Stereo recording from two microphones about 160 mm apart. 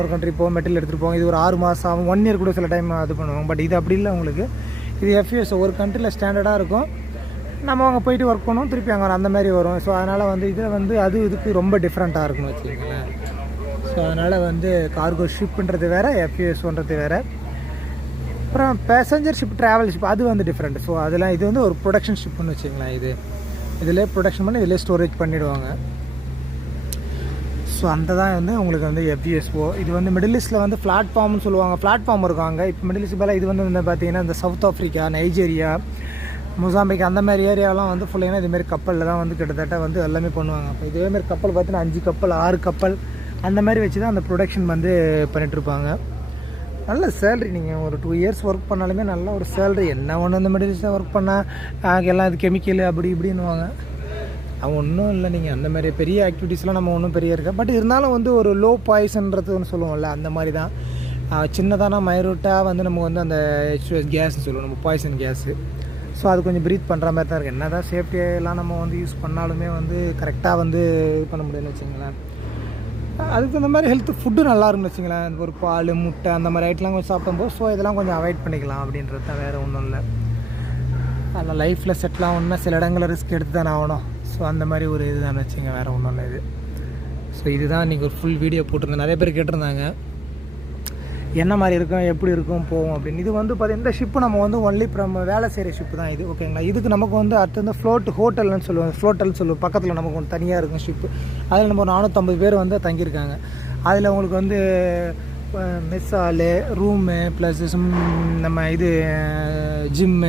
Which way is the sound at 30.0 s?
20° right (ahead or behind).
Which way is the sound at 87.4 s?
20° right (ahead or behind).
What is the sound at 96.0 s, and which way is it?
Speech, 30° right (ahead or behind).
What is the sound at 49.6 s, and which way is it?
Speech, 10° right (ahead or behind).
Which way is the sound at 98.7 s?
20° left (ahead or behind).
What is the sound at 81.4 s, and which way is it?
Speech, 30° right (ahead or behind).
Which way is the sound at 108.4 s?
Centre (ahead or behind).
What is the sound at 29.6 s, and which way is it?
Speech, 5° right (ahead or behind).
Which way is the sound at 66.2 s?
20° right (ahead or behind).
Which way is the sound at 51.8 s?
Centre (ahead or behind).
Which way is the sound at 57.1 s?
30° right (ahead or behind).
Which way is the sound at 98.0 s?
Centre (ahead or behind).